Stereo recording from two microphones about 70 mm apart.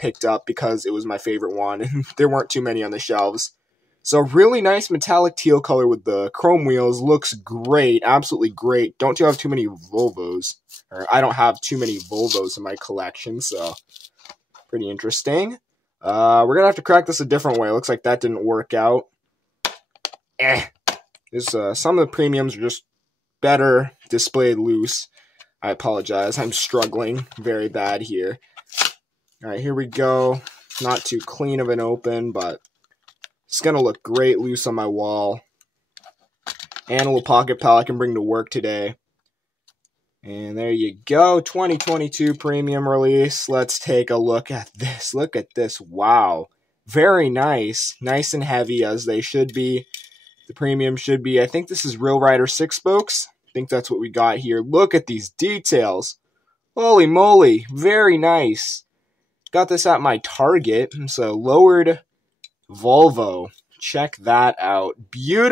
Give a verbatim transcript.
picked up because it was my favorite one, and there weren't too many on the shelves. So really nice metallic teal color with the chrome wheels. Looks great. Absolutely great. Don't you have too many Volvos? Or I don't have too many Volvos in my collection, so pretty interesting. Uh, we're going to have to crack this a different way. Looks like that didn't work out. Eh. This, uh, some of the premiums are just better displayed loose. I apologize. I'm struggling very bad here. All right, here we go. Not too clean of an open, but it's going to look great loose on my wall. And a little pocket pal I can bring to work today. And there you go. twenty twenty-two premium release. Let's take a look at this. Look at this. Wow. Very nice. Nice and heavy as they should be. The premium should be. I think this is Real Rider six spokes. I think that's what we got here. Look at these details. Holy moly. Very nice. Got this at my Target. So lowered Volvo. Check that out. Beautiful.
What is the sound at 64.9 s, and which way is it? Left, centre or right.
Speech, centre.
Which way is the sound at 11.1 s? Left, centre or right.
Centre.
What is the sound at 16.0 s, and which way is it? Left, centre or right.
Speech, centre.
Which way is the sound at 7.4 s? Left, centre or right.
Centre.